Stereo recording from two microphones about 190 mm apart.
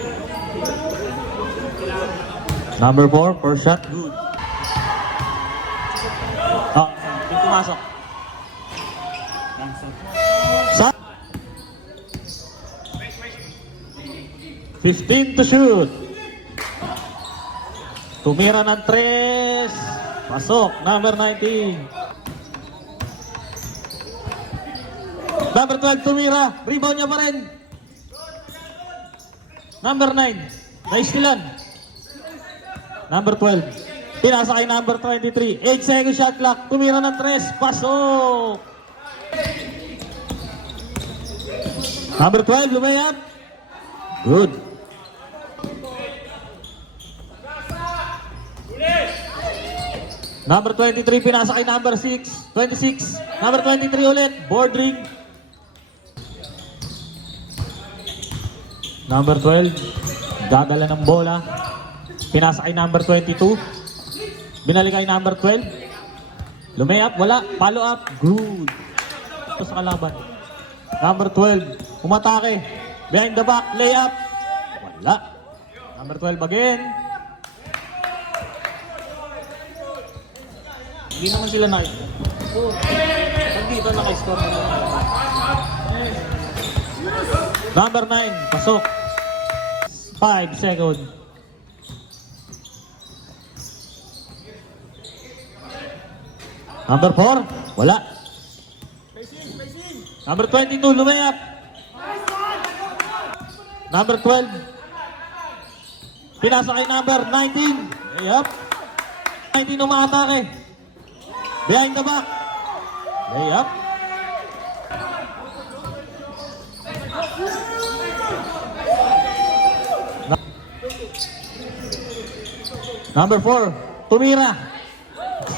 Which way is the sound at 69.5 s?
25° right (ahead or behind).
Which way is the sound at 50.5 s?
25° right (ahead or behind).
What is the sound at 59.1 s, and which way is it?
A man's voice, 25° right (ahead or behind).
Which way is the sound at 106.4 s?
25° right (ahead or behind).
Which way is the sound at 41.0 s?
Centre (ahead or behind).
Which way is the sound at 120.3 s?
25° right (ahead or behind).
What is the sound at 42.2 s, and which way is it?
A man's voice, 25° right (ahead or behind).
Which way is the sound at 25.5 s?
25° right (ahead or behind).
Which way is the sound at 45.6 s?
50° left (ahead or behind).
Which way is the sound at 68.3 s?
30° left (ahead or behind).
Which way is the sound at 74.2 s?
25° left (ahead or behind).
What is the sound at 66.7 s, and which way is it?
A man's voice, 25° right (ahead or behind).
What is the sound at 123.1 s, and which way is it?
A man's voice, 25° right (ahead or behind).